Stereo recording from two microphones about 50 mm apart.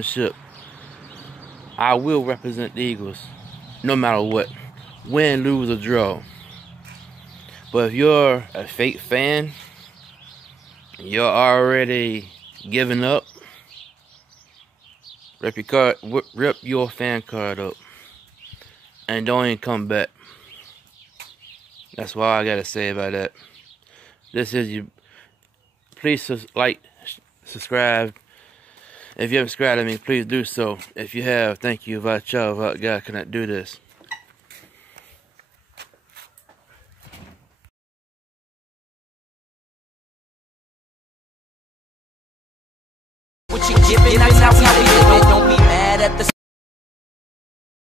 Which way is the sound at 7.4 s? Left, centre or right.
Centre.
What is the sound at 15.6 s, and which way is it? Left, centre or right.
Speech, centre.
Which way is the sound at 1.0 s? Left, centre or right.
Left.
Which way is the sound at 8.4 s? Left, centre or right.
Centre.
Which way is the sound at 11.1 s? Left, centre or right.
Left.